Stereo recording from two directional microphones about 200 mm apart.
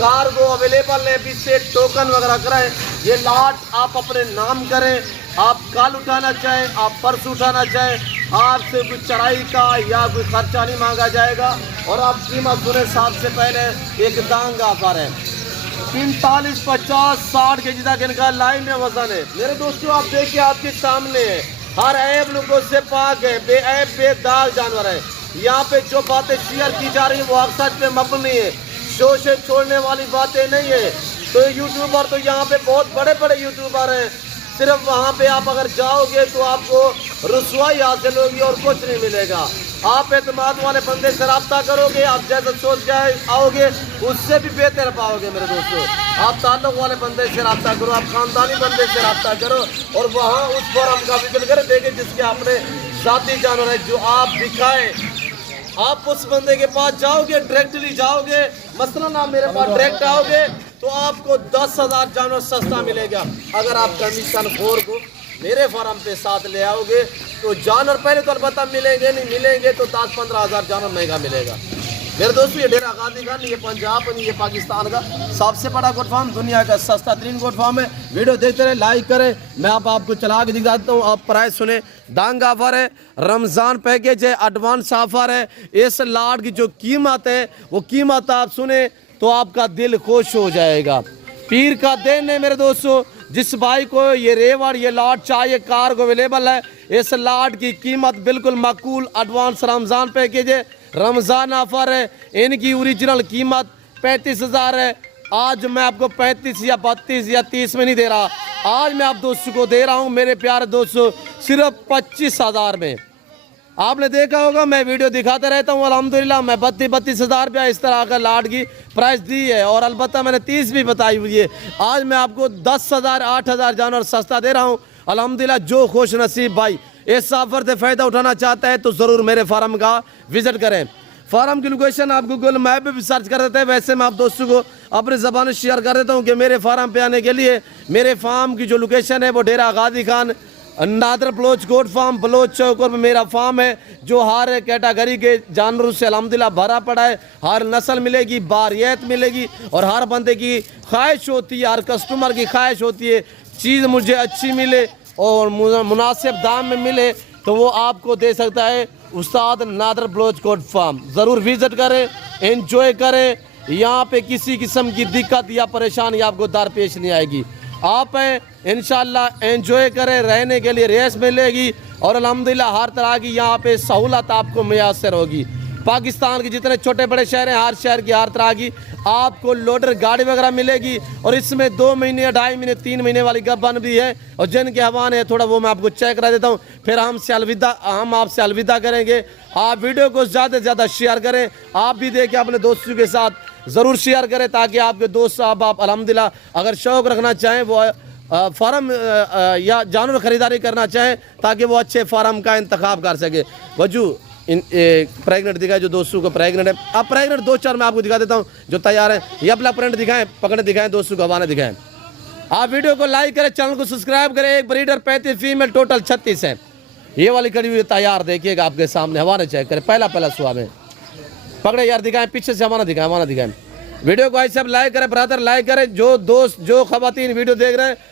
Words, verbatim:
Cargo available है, अभी से टोकन वगैरह कराएं। ये लाट आप अपने नाम करें, आप कल उठाना चाहें, आप परसों उठाना चाहें, आपसे कोई चढ़ाई का या कोई खर्चा नहीं मांगा जाएगा। और आप कीमत सुने साथ से पहले एक दांग ऑफर है, पैंतालीस पचास साठ के जी तक इनका लाइन में वजन है। मेरे दोस्तों आप देखिए आपके सामने है, हर ऐब लोगों से पाक है, बेऐब बेदाग जानवर है। यहाँ पे जो बातें शेयर की जा रही है वो आप सच पे मबनी है, शो से छोड़ने वाली बातें नहीं है। तो यूट्यूबर तो यहाँ पे बहुत बड़े बड़े यूट्यूबर हैं, सिर्फ वहाँ पे आप अगर जाओगे तो आपको रुसवाई हासिल होगी और कुछ नहीं मिलेगा। आप एतमाद वाले बंदे से रब्ता करोगे, आप जैसा सोच जाए आओगे उससे भी बेहतर पाओगे। मेरे दोस्तों आप ताल्लुक वाले बंदे से रब्ता करो, आप ख़ानदानी बंदे से रब्ता करो और वहाँ उस फॉर्म का विजिट करें, देखें जिसके आपने ज़ाती जानवर है जो आप दिखाएं। आप उस बंदे के पास जाओगे, डायरेक्टली जाओगे, मसलन आप मेरे पास डायरेक्ट आओगे तो आपको दस हज़ार जानवर सस्ता मिलेगा। अगर आप कमीशन खोर को मेरे फार्म पे साथ ले आओगे तो जानवर पहले तो अलबत्ता मिलेंगे नहीं, मिलेंगे तो दस पंद्रह हज़ार जानवर महंगा मिलेगा। मेरे दोस्तों ये डेरा गाजी खान, ये पंजाब नहीं, ये पाकिस्तान का सबसे बड़ा गोट फार्म, दुनिया का सस्ता तरीन गोट फार्म है। वीडियो देखते रहे, लाइक करें। मैं आप आपको चला के दिखाता हूँ, आप प्राइस सुने। दांग ऑफर है, रमज़ान पैकेज है, एडवांस ऑफर है। इस लाट की जो कीमत है वो कीमत आप सुने तो आपका दिल खुश हो जाएगा। पीर का दिन है मेरे दोस्तों, जिस भाई को ये रेवड़ ये लाट चाहिए कार्गो अवेलेबल है। इस लाट की कीमत बिल्कुल माकूल, एडवांस रमज़ान पैकेज है, रमज़ान ऑफर है। इनकी ओरिजिनल कीमत पैंतीस हज़ार है। आज मैं आपको पैंतीस या बत्तीस या तीस में नहीं दे रहा, आज मैं आप दोस्तों को दे रहा हूँ मेरे प्यारे दोस्तों सिर्फ पच्चीस हज़ार में। आपने देखा होगा मैं वीडियो दिखाता रहता हूँ, अल्हम्दुलिल्लाह मैं बत्तीस बत्तीस हज़ार रुपया इस तरह का लाट की प्राइस दी है और अलबत्ता मैंने तीस भी बताई हुई है। आज मैं आपको दस हज़ार आठ हज़ार जानवर सस्ता दे रहा हूँ अल्हम्दुलिल्लाह। जो खुश नसीब भाई इस ऑफर से फ़ायदा उठाना चाहता है तो ज़रूर मेरे फार्म का विज़िट करें। फार्म की लोकेशन आप गूगल मैप पे भी सर्च कर देते हैं, वैसे मैं आप दोस्तों को अपनी ज़बान शेयर कर देता हूँ कि मेरे फार्म पे आने के लिए मेरे फार्म की जो लोकेशन है वो डेरा Ghazi Khan Nadar Bloch goat farm Bloch चौक में मेरा फार्म है, जो हर कैटेगरी के जानवरों से अल्हम्दुलिल्लाह भरा पड़ा है। हर नस्ल मिलेगी, बारियत मिलेगी और हर बंदे की ख्वाहिश होती है, हर कस्टमर की ख्वाहिश होती है चीज़ मुझे अच्छी मिले और मुनासिब दाम में मिले, तो वो आपको दे सकता है उस्ताद नादर बलोच गोट फार्म। ज़रूर विज़िट करें, एंजॉय करें, यहाँ पे किसी किस्म की दिक्कत या परेशानी आपको दरपेश नहीं आएगी। आप इंशाल्लाह एंजॉय करें, रहने के लिए रेस मिलेगी और अल्हम्दुलिल्लाह हर तरह की यहाँ पे सहूलत आपको मैसर होगी। पाकिस्तान के जितने छोटे बड़े शहर हैं, हर शहर की हर तरह की आपको लोडर गाड़ी वगैरह मिलेगी और इसमें दो महीने ढाई महीने तीन महीने वाली गब्बन भी है और जिनके हवान है थोड़ा वो मैं आपको चेक करा देता हूँ। फिर हमसे अलविदा हम आपसे अलविदा करेंगे। आप वीडियो को ज़्यादा से ज़्यादा शेयर करें, आप भी देखें, अपने दोस्तों के साथ ज़रूर शेयर करें ताकि आपके दोस्त साहब आप अल्हम्दुलिल्लाह अगर शौक़ रखना चाहें वो फार्म या जानवर ख़रीदारी करना चाहें ताकि वो अच्छे फार्म का इंतखाब कर सके। वजू इन प्रेगनेंट दिखाए जो दोस्तों को प्रेगनेंट है, अब प्रेगनेंट दो चार मैं आपको दिखा देता हूँ जो तैयार हैं। ये अपना प्रिंट दिखाएं, पकड़े दिखाएं, दोस्तों को हवाने दिखाएं। आप वीडियो को लाइक करें, चैनल को सब्सक्राइब करें। एक ब्रीडर पैंतीस फीमेल टोटल छत्तीस है। ये वाली कड़ी हुई तैयार देखिएगा आपके सामने, हवाने चेक करें, पहला पहला सुहा में पकड़े यार, दिखाएं पीछे से हवाना दिखाएं, हवाना दिखाएं। वीडियो को ऐसे सब लाइक करें ब्रदर, लाइक करें। जो दोस्त जो ख़वातीन वीडियो देख रहे हैं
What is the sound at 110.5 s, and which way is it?
Speech, 35° right (ahead or behind).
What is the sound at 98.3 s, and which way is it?
Speech, 35° right (ahead or behind).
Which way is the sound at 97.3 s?
10° right (ahead or behind).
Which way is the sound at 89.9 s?
35° right (ahead or behind).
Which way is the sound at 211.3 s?
15° right (ahead or behind).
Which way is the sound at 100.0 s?
10° right (ahead or behind).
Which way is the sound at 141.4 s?
35° right (ahead or behind).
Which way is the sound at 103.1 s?
35° right (ahead or behind).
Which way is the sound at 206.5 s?
15° right (ahead or behind).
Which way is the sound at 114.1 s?
15° right (ahead or behind).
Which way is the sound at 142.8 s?
10° right (ahead or behind).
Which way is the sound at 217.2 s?
10° right (ahead or behind).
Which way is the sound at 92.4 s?
35° right (ahead or behind).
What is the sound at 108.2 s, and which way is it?
Speech, 25° right (ahead or behind).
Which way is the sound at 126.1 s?
10° right (ahead or behind).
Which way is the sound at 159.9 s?
25° right (ahead or behind).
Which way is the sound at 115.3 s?
35° right (ahead or behind).